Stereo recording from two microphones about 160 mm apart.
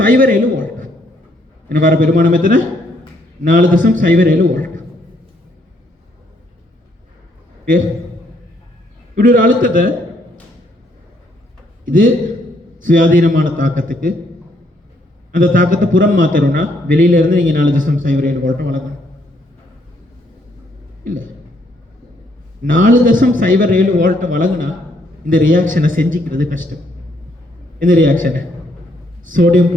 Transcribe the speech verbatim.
සයිවර් ஏழு வோல்ட். එන වර පරිමාණය මෙතන நாலு தசம் சைபர் ஏழு வோல்ட். இப்படி ஒரு அழுத்தத்தை இது சுயாதீனமான தாக்கத்துக்கு அந்த தாக்கத்தை புறம் மாத்தணும்னா வெளியில இருந்து நீங்க நாலு தசம் சைபர் ஏழு வோல்ட் வளர்க்கணும். இல்ல நாலு தசம் சைபர் ஏழு வோல்ட் வழங்கினா இந்த ரியாக்ஷனை செஞ்சுக்கிறது கஷ்டம். இந்த ரியாக்ஷனை சோடியம்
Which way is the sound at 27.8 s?
60° right (ahead or behind).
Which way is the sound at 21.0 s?
55° right (ahead or behind).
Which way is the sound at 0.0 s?
60° right (ahead or behind).